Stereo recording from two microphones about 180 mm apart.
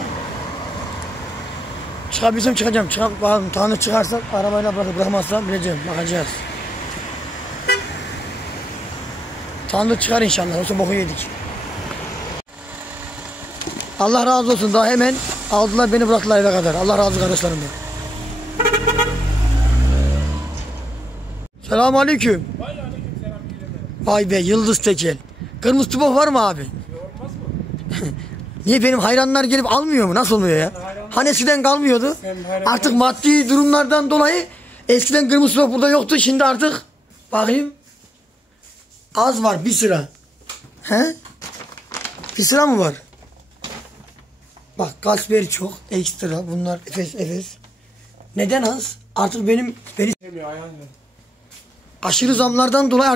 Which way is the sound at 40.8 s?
15° left (ahead or behind).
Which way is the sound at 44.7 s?
10° left (ahead or behind).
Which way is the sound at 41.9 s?
15° left (ahead or behind).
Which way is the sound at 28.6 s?
10° left (ahead or behind).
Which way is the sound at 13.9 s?
5° left (ahead or behind).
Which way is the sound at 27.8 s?
Centre (ahead or behind).